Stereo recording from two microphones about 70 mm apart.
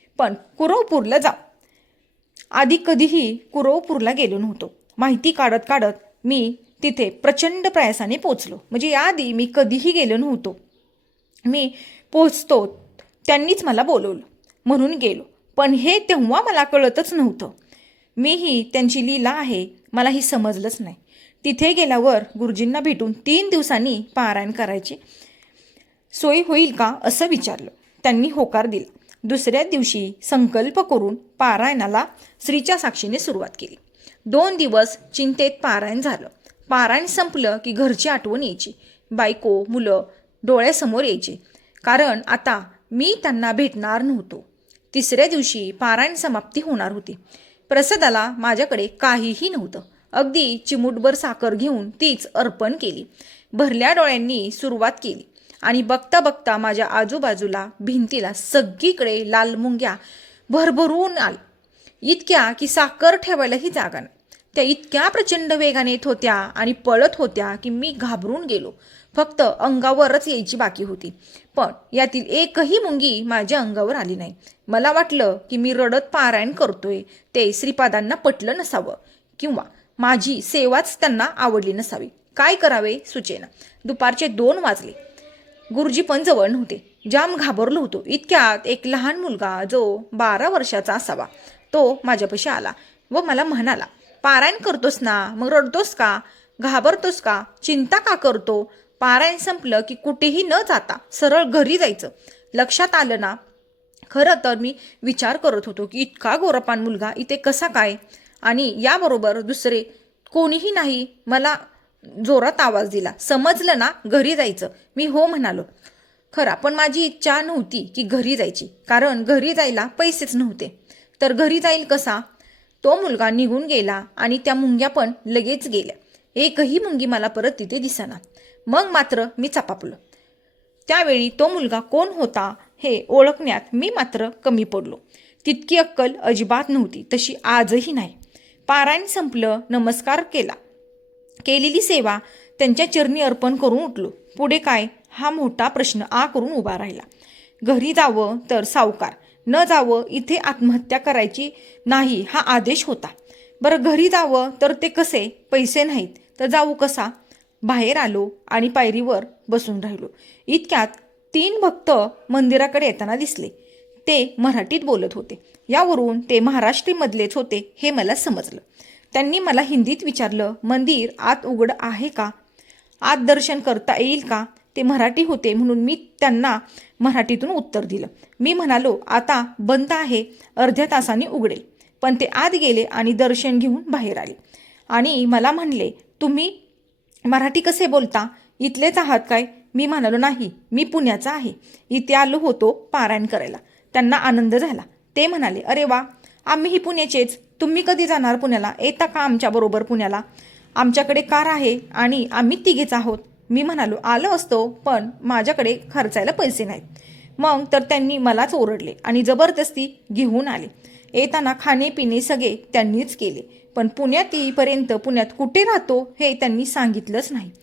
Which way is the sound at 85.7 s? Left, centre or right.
Right.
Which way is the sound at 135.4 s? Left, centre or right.
Centre.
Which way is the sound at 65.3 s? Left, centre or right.
Right.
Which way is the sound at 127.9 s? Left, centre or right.
Right.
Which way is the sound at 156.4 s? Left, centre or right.
Right.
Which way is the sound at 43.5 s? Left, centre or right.
Right.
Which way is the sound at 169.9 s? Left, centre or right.
Right.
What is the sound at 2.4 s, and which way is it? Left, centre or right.
A woman's voice, right.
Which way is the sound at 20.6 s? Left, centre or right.
Right.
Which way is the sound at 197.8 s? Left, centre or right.
Right.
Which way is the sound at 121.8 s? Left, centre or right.
Right.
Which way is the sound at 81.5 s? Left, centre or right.
Right.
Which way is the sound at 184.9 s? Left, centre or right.
Right.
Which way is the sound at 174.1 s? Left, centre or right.
Right.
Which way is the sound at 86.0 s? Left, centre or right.
Right.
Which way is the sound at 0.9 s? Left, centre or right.
Right.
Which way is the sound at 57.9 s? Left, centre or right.
Right.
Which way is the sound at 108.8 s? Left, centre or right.
Right.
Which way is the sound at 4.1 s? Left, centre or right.
Right.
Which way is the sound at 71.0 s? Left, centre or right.
Right.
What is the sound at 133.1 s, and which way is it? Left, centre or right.
A woman's voice, right.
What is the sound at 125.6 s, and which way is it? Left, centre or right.
A woman's voice, right.